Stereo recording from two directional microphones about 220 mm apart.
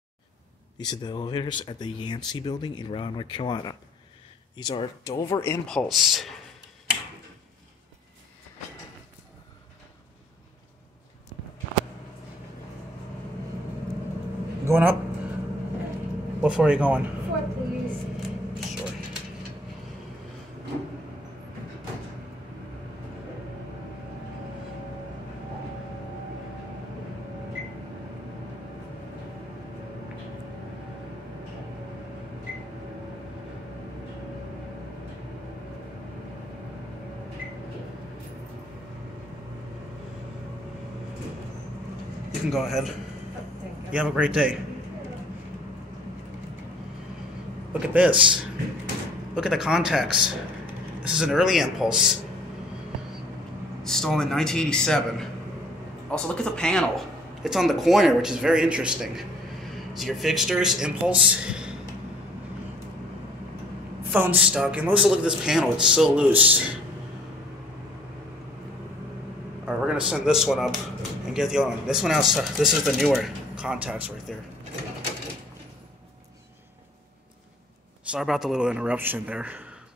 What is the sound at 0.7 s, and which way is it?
Speech, 20° left (ahead or behind).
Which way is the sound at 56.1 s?
5° left (ahead or behind).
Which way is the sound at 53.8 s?
Centre (ahead or behind).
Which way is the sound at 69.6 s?
5° right (ahead or behind).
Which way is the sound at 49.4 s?
5° right (ahead or behind).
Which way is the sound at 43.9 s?
5° right (ahead or behind).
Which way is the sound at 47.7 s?
5° right (ahead or behind).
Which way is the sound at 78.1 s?
Centre (ahead or behind).